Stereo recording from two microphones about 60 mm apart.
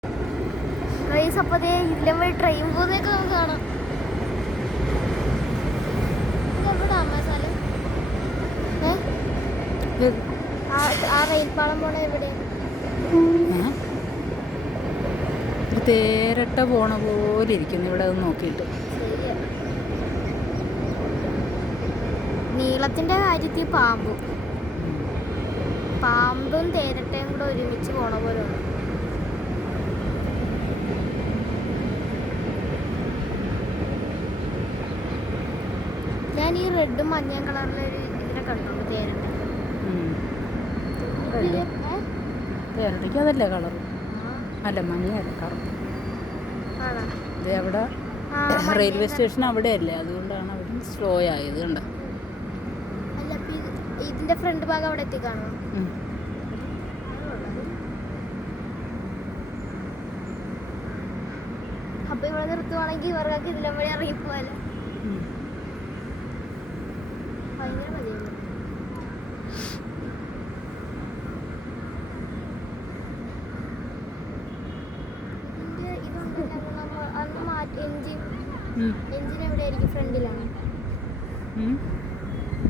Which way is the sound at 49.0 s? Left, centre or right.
Left.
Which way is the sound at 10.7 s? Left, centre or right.
Left.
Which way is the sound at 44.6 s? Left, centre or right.
Left.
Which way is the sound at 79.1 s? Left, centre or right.
Left.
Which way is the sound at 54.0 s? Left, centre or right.
Left.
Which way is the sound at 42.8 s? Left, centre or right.
Left.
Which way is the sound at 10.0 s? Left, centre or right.
Left.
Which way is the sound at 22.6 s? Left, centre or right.
Left.